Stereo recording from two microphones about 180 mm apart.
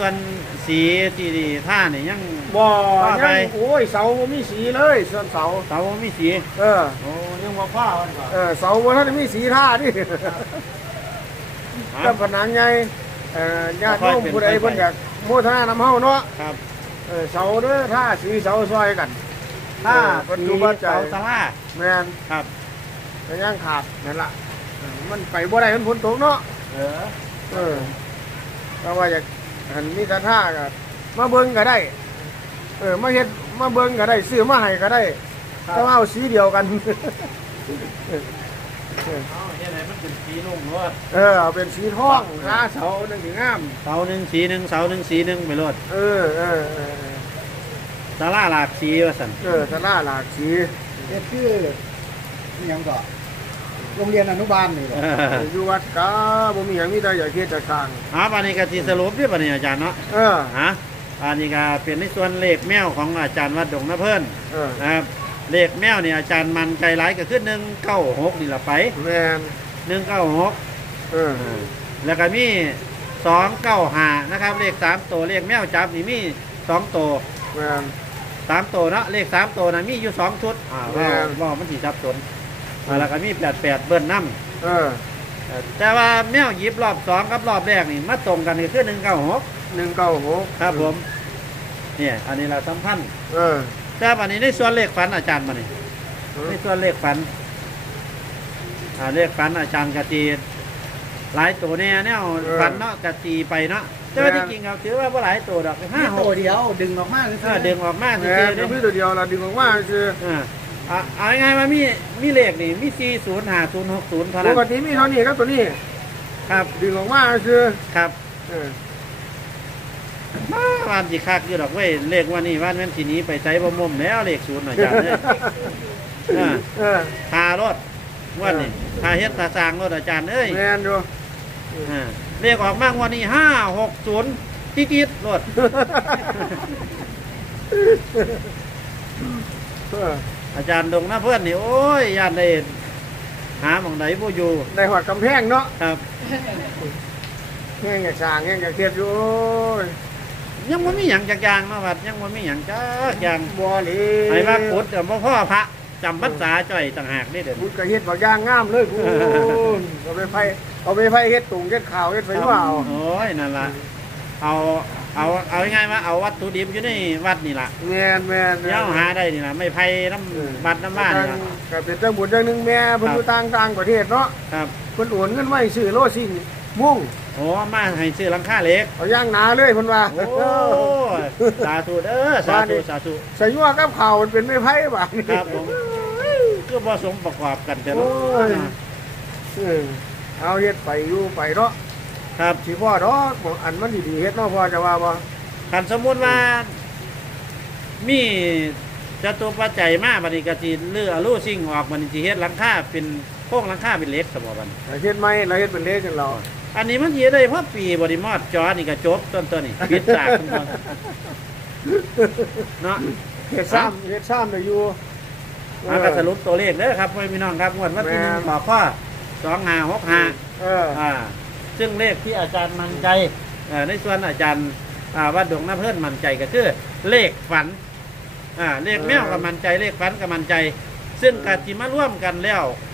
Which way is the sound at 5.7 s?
10° right (ahead or behind).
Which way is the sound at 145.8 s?
5° right (ahead or behind).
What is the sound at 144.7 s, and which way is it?
Speech, 10° left (ahead or behind).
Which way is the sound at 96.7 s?
15° right (ahead or behind).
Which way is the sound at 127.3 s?
Centre (ahead or behind).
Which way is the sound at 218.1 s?
15° left (ahead or behind).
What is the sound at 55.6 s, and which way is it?
Speech, 10° left (ahead or behind).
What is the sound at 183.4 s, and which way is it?
Speech, 15° left (ahead or behind).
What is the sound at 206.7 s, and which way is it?
Speech, 5° right (ahead or behind).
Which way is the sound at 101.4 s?
10° right (ahead or behind).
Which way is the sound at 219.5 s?
5° right (ahead or behind).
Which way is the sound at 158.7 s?
Centre (ahead or behind).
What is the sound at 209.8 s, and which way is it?
Speech, centre (ahead or behind).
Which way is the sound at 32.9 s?
10° left (ahead or behind).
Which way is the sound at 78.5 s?
5° right (ahead or behind).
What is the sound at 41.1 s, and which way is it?
Speech, 15° left (ahead or behind).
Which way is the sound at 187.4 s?
Centre (ahead or behind).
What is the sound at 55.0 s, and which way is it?
Speech, 5° right (ahead or behind).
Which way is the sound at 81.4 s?
10° right (ahead or behind).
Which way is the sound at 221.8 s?
10° right (ahead or behind).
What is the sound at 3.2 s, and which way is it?
Speech, 5° right (ahead or behind).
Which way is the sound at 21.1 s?
5° right (ahead or behind).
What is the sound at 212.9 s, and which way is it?
Speech, 5° right (ahead or behind).